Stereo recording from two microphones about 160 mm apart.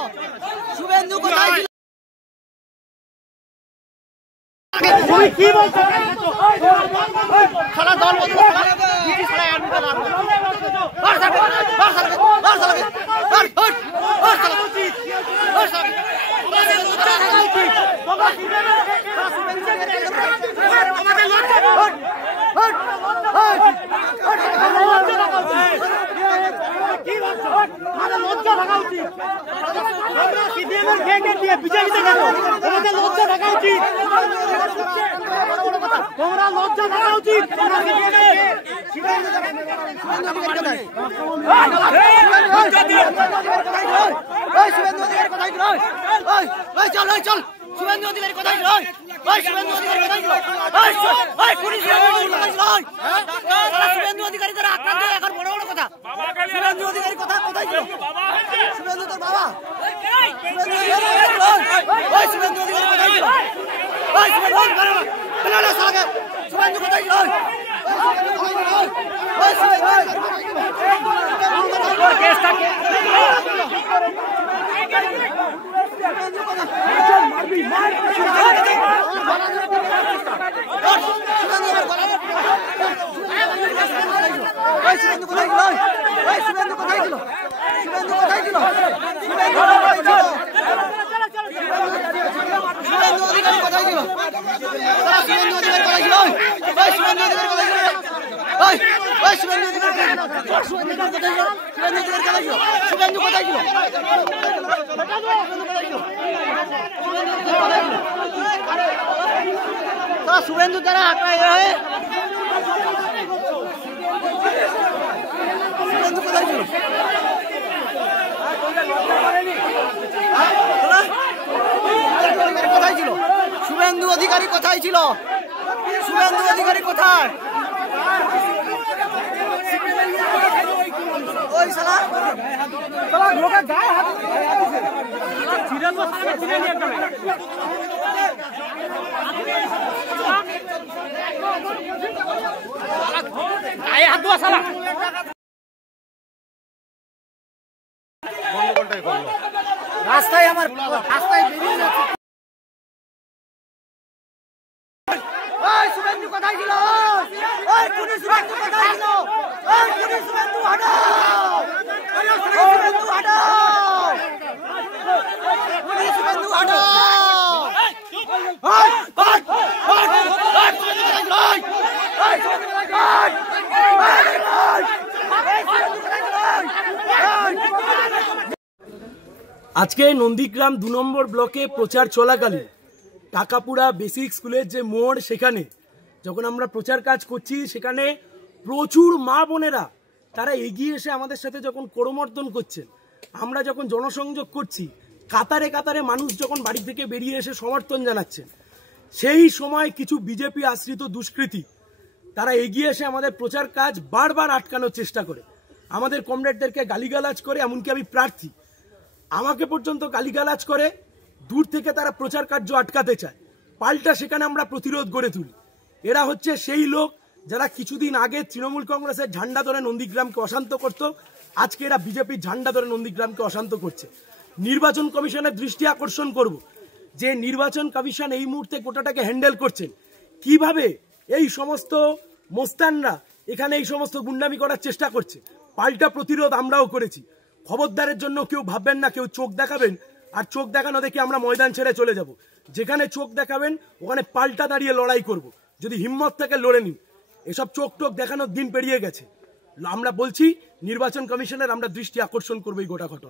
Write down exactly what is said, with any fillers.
শুভেন্দু কোথায় ছিল? তুমি কি বলছো? খেলা দল বদল খেলা দিদি খেলা অ্যাডমিট আর আর সাথে আর সাথে আর সাথে আর আর সাথে আর সাথে আমাদের লজ্জা হট হট হট কি বলছো? আমাদের লজ্জা থাকা উচিত। আমরা সিপিএম এর ভেঙে দিয়ে বিজেপিতে গেল, আমাদের লজ্জা থাকা উচিত। তোমরা লজ্জা থাকা উচিত। শুভেন্দু অধিকারী কোথায় গেল? চল চল শুভেন্দু অধিকারী কোথায় গেল? শুভেন্দু অধিকারী কোথায় গেল? শুভেন্দু অধিকারী দ্বারা আক্রান্ত এখন বড় বড় কথা। শুভেন্দু অধিকারী কথা কোথায় গেল? শুভেন্দু তোর বাবা শুভেন্দু অধিকারী কোথায় গেল? শুভেন্দু কোথায় গেল? শুভেন্দু দ্বারা আক্রান্ত হয়ে শুভেন্দু কোথায় ছিল? কোথায় ছিল? শুভেন্দু অধিকারী কোথায় ছিল? শুভেন্দু অধিকারী কোথায়? ওই শালা শালা লোকে গায়ে হাত ছিড়ে তো সামনে ছিড়ে নিয়ে যাবে। গায়ে হাত দাও শালা। গন্ডগোলটাই করলো রাস্তায়, আমার রাস্তায় বেরিয়ে যাচ্ছে। ওই শুভেন্দু কোথায় ছিল? ওই পুলিশ শুভেন্দু কোথায় ছিল? ওই পুলিশ শুভেন্দু হটাও, শুভেন্দু হটাও, পুলিশ শুভেন্দু হটাও। Hot hot hot hot Suvendu কোথায় ছিল? ওই শুভেন্দু কোথায় ছিল? আজকে নন্দীগ্রাম দু নম্বর ব্লকে প্রচার চলাকালীন টাকাপুরা বেসিক স্কুলের যে মোড়, সেখানে যখন আমরা প্রচার কাজ করছি, সেখানে প্রচুর মা বোনেরা তারা এগিয়ে এসে আমাদের সাথে যখন করমর্দন করছেন, আমরা যখন জনসংযোগ করছি, কাতারে কাতারে মানুষ যখন বাড়ি থেকে বেরিয়ে এসে সমর্থন জানাচ্ছেন, সেই সময় কিছু বিজেপি আশ্রিত দুষ্কৃতী তারা এগিয়ে এসে আমাদের প্রচার কাজ বারবার আটকানোর চেষ্টা করে, আমাদের কমরেডদেরকে গালিগালাজ করে। এমনকি আমি প্রার্থী, আমাকে পর্যন্ত গালিগালাজ করে, দূর থেকে তারা প্রচার কার্য আটকাতে চায়। পাল্টা সেখানে আমরা প্রতিরোধ গড়ে তুলি। এরা হচ্ছে সেই লোক যারা কিছুদিন আগে তৃণমূল কংগ্রেসের ঝান্ডা ধরে নন্দীগ্রামকে অশান্ত করত, আজকে এরা বিজেপির ঝান্ডা ধরে নন্দীগ্রামকে অশান্ত করছে। নির্বাচন কমিশনের দৃষ্টি আকর্ষণ করব যে নির্বাচন কমিশন এই মুহূর্তে গোটাটাকে হ্যান্ডেল করছেন, কিভাবে এই সমস্ত মোস্তানরা এখানে এই সমস্ত গুন্ডামি করার চেষ্টা করছে। পাল্টা প্রতিরোধ আমরাও করেছি। খবরদারের জন্য কেউ ভাববেন না কেউ চোখ দেখাবেন আর চোখ দেখানো দেখে আমরা ময়দান ছেড়ে চলে যাব। যেখানে চোখ দেখাবেন ওখানে পাল্টা দাঁড়িয়ে লড়াই করব। যদি হিম্মত থেকে লড়ে নিন, এসব চোখ টোক দেখানোর দিন পেরিয়ে গেছে। আমরা বলছি নির্বাচন কমিশনের আমরা দৃষ্টি আকর্ষণ করবো এই গোটা ঘটনা।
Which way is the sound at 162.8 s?
20° right (ahead or behind).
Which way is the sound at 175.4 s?
15° right (ahead or behind).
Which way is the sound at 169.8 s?
15° right (ahead or behind).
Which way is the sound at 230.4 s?
20° left (ahead or behind).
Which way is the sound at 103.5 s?
75° left (ahead or behind).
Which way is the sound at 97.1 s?
15° left (ahead or behind).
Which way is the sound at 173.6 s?
70° right (ahead or behind).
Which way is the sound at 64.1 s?
10° right (ahead or behind).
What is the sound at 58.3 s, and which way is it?
Speech, 25° right (ahead or behind).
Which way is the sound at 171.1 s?
5° right (ahead or behind).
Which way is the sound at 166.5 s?
15° right (ahead or behind).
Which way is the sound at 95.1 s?
10° right (ahead or behind).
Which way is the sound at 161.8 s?
90° right.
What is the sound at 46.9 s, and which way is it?
Chatter, 15° right (ahead or behind).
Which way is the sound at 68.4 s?
30° right (ahead or behind).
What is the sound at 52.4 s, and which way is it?
Speech, 10° right (ahead or behind).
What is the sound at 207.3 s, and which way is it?
A man's voice, 20° left (ahead or behind).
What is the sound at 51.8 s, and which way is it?
Speech, 80° left.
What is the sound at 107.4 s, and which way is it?
Speech, 10° left (ahead or behind).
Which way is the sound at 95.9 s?
10° right (ahead or behind).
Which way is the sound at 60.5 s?
15° right (ahead or behind).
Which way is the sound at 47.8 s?
5° left (ahead or behind).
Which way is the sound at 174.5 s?
15° right (ahead or behind).